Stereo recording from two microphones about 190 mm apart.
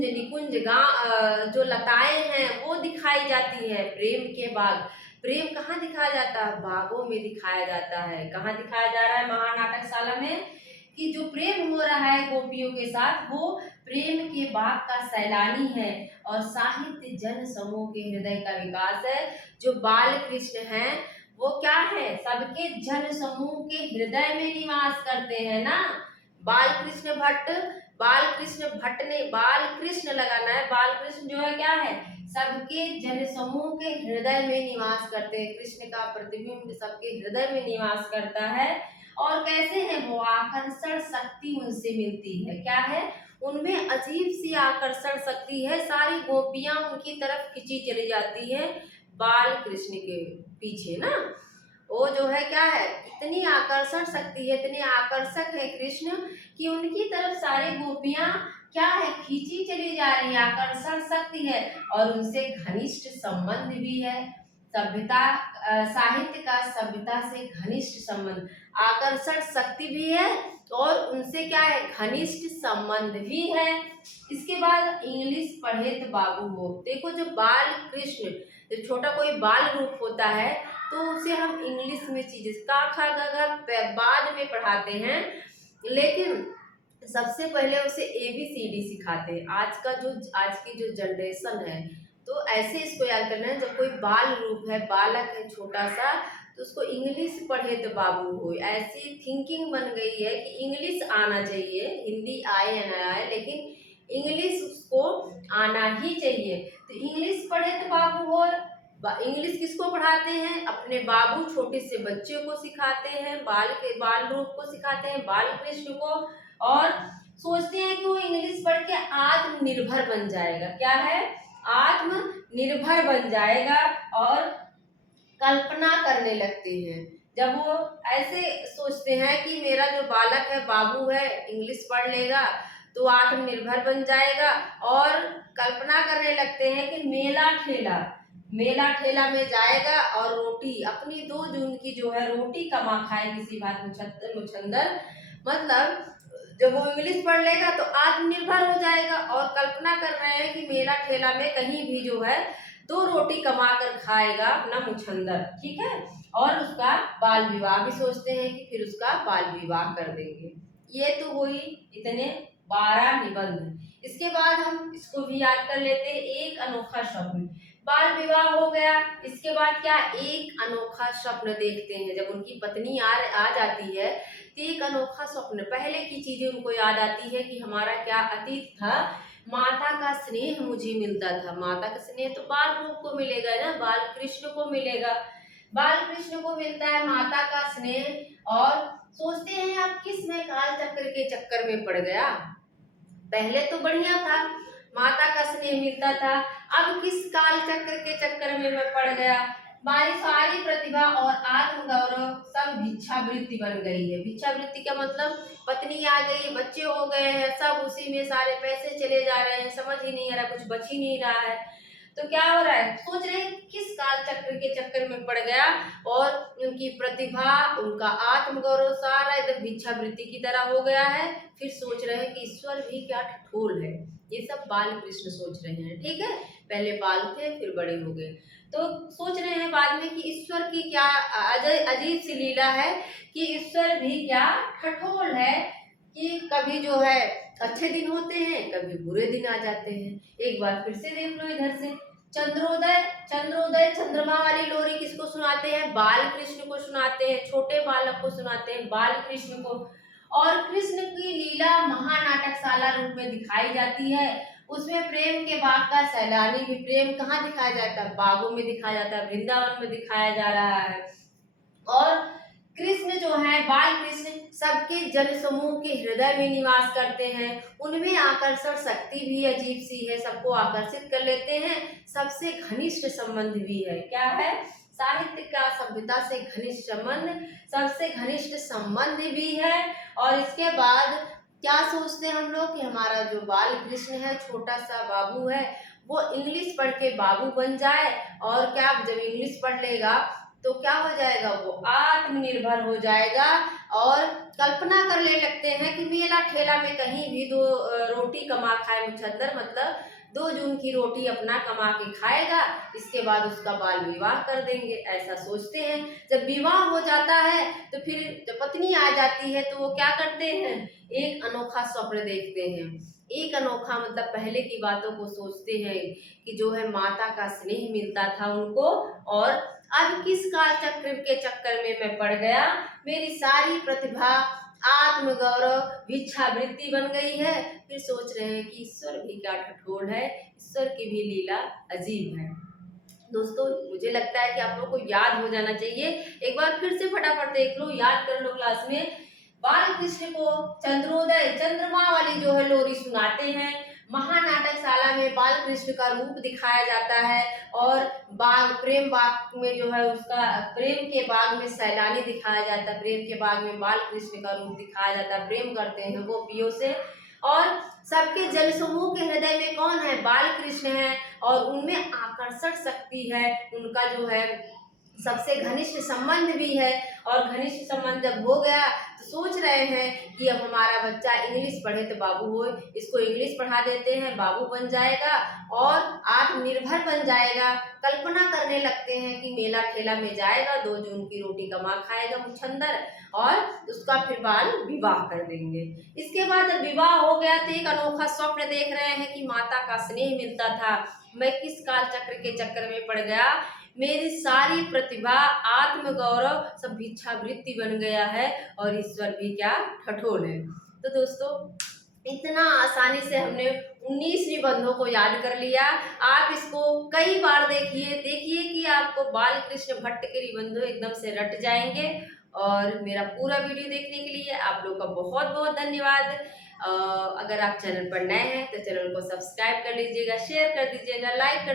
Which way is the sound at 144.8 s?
20° right (ahead or behind).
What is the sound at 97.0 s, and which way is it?
A woman's voice, 10° right (ahead or behind).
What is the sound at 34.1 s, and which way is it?
A woman's voice, 10° right (ahead or behind).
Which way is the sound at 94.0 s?
15° right (ahead or behind).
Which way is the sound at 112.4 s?
10° right (ahead or behind).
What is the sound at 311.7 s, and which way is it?
Child singing, 10° right (ahead or behind).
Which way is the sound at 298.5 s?
10° right (ahead or behind).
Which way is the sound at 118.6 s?
10° right (ahead or behind).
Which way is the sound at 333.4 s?
10° right (ahead or behind).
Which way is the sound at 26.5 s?
10° right (ahead or behind).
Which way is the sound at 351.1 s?
15° right (ahead or behind).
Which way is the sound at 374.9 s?
15° right (ahead or behind).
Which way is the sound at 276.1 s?
15° right (ahead or behind).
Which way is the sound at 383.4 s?
15° right (ahead or behind).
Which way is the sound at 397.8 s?
5° right (ahead or behind).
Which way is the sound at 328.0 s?
10° right (ahead or behind).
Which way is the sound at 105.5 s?
10° right (ahead or behind).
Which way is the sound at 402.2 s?
10° right (ahead or behind).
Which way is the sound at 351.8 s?
15° right (ahead or behind).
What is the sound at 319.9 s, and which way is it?
Child singing, 5° right (ahead or behind).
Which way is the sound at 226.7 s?
5° right (ahead or behind).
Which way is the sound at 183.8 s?
10° right (ahead or behind).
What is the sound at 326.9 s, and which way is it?
Child singing, 10° right (ahead or behind).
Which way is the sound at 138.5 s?
15° right (ahead or behind).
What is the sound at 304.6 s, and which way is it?
A woman's voice, 15° right (ahead or behind).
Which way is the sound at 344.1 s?
15° right (ahead or behind).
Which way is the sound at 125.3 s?
15° right (ahead or behind).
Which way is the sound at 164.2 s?
20° right (ahead or behind).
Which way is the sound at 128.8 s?
15° right (ahead or behind).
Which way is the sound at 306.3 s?
20° right (ahead or behind).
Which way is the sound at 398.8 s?
5° right (ahead or behind).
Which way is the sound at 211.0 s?
10° right (ahead or behind).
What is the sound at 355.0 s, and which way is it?
A woman's voice, 15° right (ahead or behind).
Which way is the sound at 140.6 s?
15° right (ahead or behind).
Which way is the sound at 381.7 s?
15° right (ahead or behind).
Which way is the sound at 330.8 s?
5° right (ahead or behind).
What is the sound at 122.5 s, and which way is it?
A woman's voice, 15° right (ahead or behind).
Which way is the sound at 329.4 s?
10° right (ahead or behind).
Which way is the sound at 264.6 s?
15° right (ahead or behind).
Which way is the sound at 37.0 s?
15° right (ahead or behind).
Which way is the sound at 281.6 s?
20° right (ahead or behind).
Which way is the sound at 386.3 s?
10° right (ahead or behind).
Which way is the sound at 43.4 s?
10° right (ahead or behind).